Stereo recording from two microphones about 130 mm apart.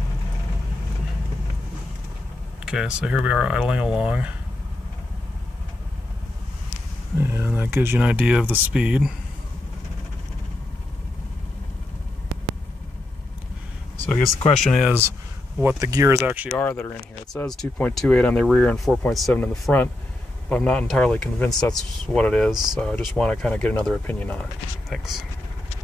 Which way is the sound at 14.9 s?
20° right (ahead or behind).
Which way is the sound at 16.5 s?
10° left (ahead or behind).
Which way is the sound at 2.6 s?
5° right (ahead or behind).